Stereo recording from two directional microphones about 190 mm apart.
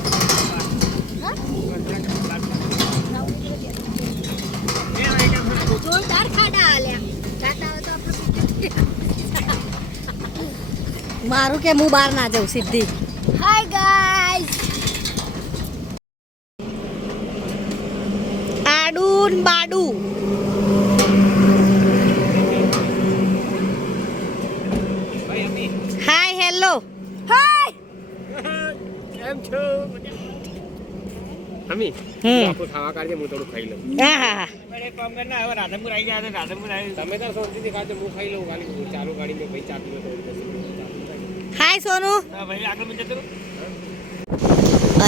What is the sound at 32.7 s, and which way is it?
Speech, 20° right (ahead or behind).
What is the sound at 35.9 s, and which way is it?
Speech, 15° left (ahead or behind).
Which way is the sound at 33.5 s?
5° right (ahead or behind).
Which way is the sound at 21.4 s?
45° left (ahead or behind).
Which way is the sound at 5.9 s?
30° left (ahead or behind).